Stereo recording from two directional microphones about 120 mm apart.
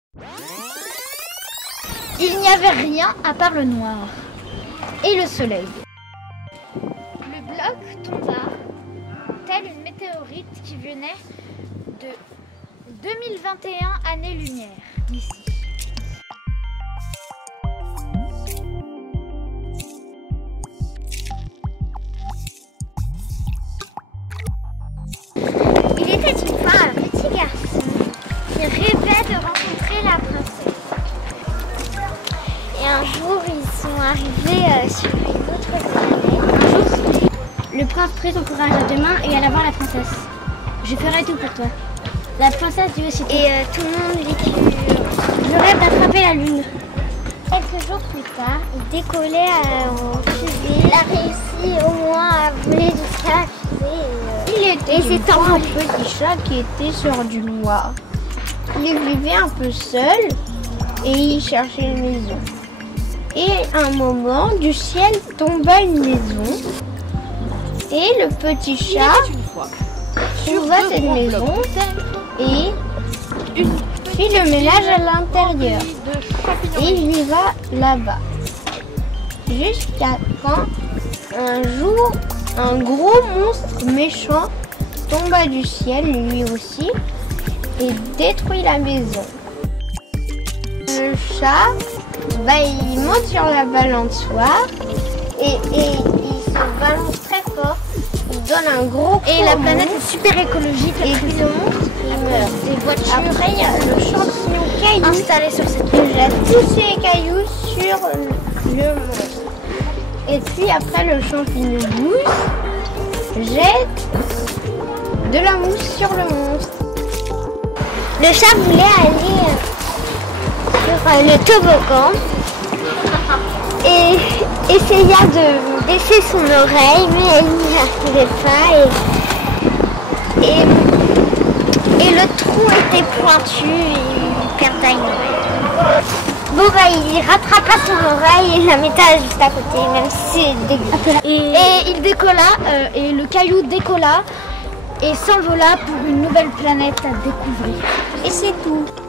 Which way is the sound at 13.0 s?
30° left (ahead or behind).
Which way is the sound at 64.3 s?
40° left (ahead or behind).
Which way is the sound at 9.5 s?
30° left (ahead or behind).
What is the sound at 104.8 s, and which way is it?
A woman's voice, 35° left (ahead or behind).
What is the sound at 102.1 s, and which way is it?
Music, 40° left (ahead or behind).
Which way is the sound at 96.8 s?
35° left (ahead or behind).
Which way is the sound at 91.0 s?
35° left (ahead or behind).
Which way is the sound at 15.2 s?
Centre (ahead or behind).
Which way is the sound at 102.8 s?
30° left (ahead or behind).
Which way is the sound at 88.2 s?
40° left (ahead or behind).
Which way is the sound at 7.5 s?
30° left (ahead or behind).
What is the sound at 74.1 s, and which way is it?
Speech, 35° left (ahead or behind).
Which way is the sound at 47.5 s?
35° left (ahead or behind).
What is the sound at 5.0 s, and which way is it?
Speech, 30° left (ahead or behind).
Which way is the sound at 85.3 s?
40° left (ahead or behind).